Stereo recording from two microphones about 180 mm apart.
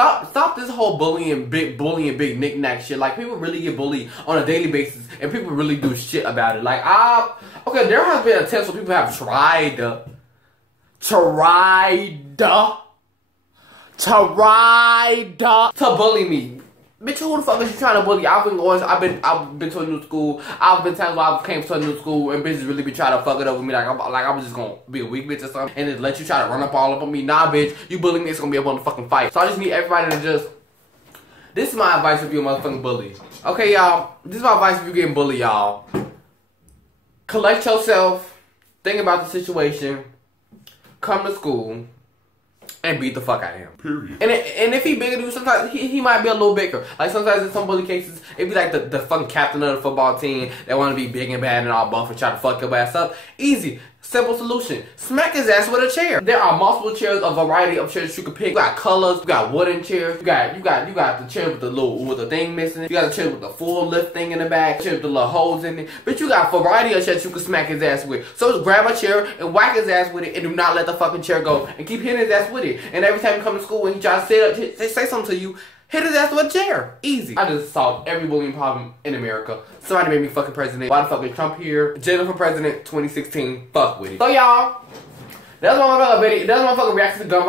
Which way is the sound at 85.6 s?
10° right (ahead or behind).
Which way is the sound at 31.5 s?
Centre (ahead or behind).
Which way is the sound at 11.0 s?
15° right (ahead or behind).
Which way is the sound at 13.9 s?
20° right (ahead or behind).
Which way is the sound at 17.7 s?
10° right (ahead or behind).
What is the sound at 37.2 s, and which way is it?
Speech, centre (ahead or behind).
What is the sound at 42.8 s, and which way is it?
Speech, centre (ahead or behind).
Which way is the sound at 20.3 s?
5° right (ahead or behind).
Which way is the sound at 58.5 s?
5° left (ahead or behind).